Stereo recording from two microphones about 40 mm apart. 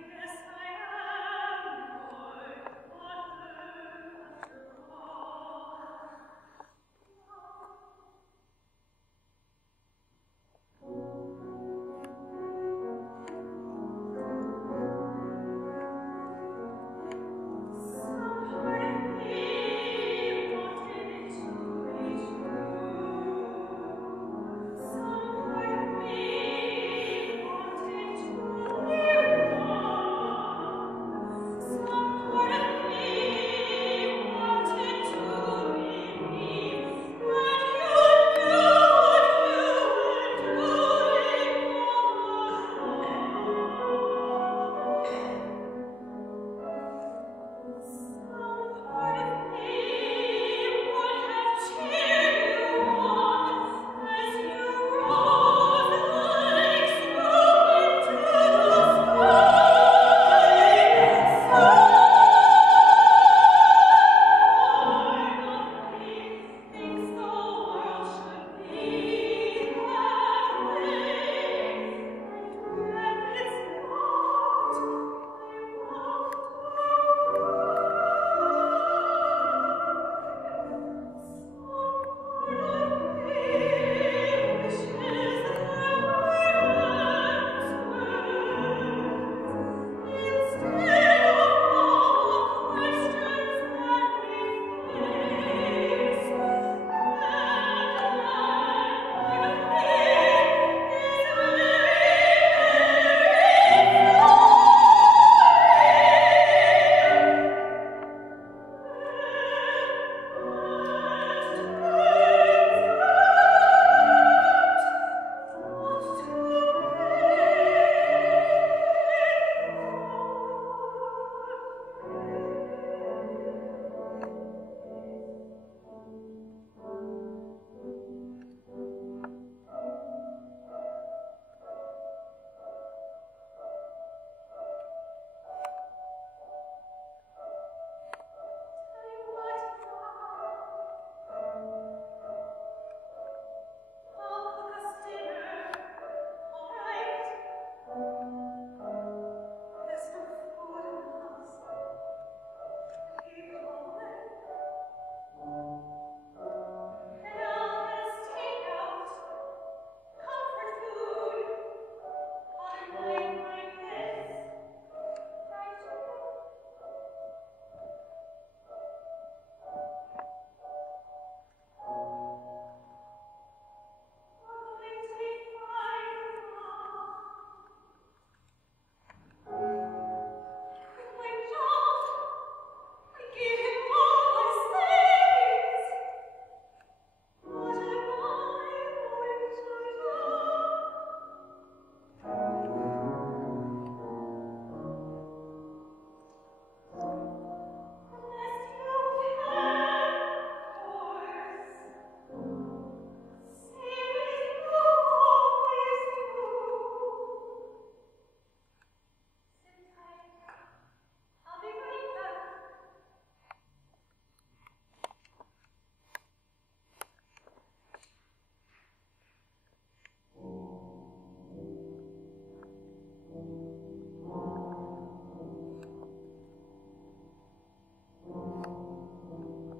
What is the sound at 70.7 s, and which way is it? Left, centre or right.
Music, centre.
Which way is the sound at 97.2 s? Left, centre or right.
Centre.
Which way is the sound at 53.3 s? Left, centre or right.
Centre.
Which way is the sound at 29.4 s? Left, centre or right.
Right.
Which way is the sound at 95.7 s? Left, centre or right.
Centre.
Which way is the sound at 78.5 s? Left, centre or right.
Centre.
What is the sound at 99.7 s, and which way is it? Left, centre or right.
Music, centre.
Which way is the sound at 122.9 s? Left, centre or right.
Centre.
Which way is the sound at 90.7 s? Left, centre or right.
Centre.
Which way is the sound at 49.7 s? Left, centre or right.
Centre.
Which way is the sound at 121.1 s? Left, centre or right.
Centre.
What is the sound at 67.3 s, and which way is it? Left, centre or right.
Music, centre.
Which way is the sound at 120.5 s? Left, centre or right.
Centre.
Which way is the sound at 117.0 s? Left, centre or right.
Centre.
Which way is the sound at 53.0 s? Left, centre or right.
Centre.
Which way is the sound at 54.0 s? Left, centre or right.
Centre.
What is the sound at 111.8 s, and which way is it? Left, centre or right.
Opera, centre.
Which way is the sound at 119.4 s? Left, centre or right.
Left.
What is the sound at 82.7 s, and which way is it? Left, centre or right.
Opera, centre.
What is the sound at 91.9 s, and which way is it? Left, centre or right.
Opera, centre.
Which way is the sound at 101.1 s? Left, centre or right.
Centre.